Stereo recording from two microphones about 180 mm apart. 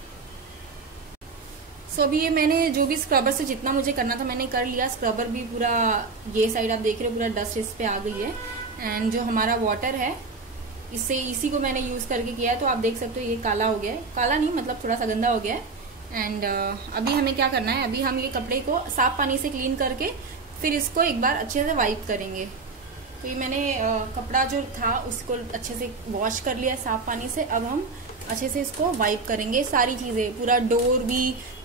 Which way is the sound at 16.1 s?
50° right (ahead or behind).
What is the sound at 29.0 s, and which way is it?
A woman's voice, 50° right (ahead or behind).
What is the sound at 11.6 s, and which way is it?
A woman's voice, 45° right (ahead or behind).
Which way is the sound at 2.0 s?
55° right (ahead or behind).